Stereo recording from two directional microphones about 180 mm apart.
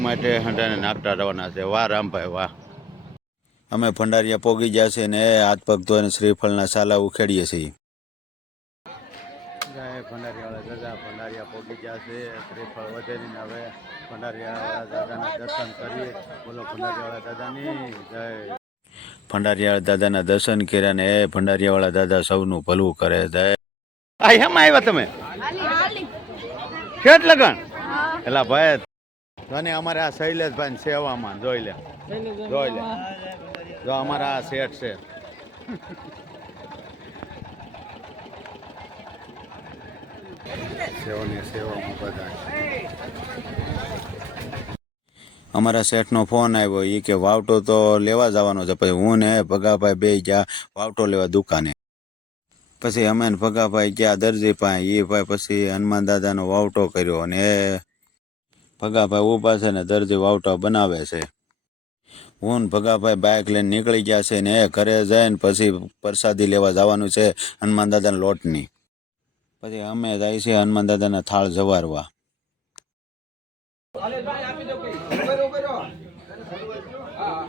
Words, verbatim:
માટે હંડાને નાખતા રવાના છે. વાહ રામભાઈ વાહ. અમે ભંડારિયા પોગી જશે ને હાથ પગ ધોઈને શ્રીફળના સાલા ઉખેડીએ છીએ. ભંડારિયાવાળા દાદા ભંડારિયા પોગી જશે. શ્રીફળ વધેરીને હવે ભંડારિયાવાળા દાદાના દર્શન કરીએ. બોલો ભંડારિયાવાળા દાદાની જય. ભંડારિયાવાળા દાદાના દર્શન કર્યા ને ભંડારિયાવાળા દાદા સૌનું ભલું કરે. જય. આ હેમાં આવ્યા તમે ખેત લગન એલા ભાઈ અને અમારે આ શૈલેષભાઈ સેવામાં જોઈ લે જોઈ લે જો અમારા આ શેઠ છે. સેવાની સેવામાં બધા અમારા શેઠનો ફોન આવ્યો. એ કે વાવટો તો લેવા જવાનો છે. પછી હું ને ભગાભાઈ બે ગયા વાવટો લેવા દુકાને. પછી અમે ભગાભાઈ ગયા દરજી પાસે. એ ભાઈ પછી હનુમાન દાદાનો વાવટો કર્યો અને ભગાભાઈ ઊભા છે ને દરજી વાવટો બનાવે છે. હું ભગાભાઈ બાઇક લઈને નીકળી ગયા છે ને ઘરે જઈને પછી પ્રસાદી લેવા જવાનું છે હનુમાન દાદાના લોટની. પછી અમે જાય છે હનુમાન દાદાના થાળ જવારવા.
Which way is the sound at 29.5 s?
20° left (ahead or behind).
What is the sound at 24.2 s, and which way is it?
Speech, 5° left (ahead or behind).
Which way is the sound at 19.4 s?
30° left (ahead or behind).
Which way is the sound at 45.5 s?
30° left (ahead or behind).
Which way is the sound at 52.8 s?
20° left (ahead or behind).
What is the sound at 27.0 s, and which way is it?
Speech, 5° left (ahead or behind).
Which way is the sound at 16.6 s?
10° left (ahead or behind).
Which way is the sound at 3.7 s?
35° left (ahead or behind).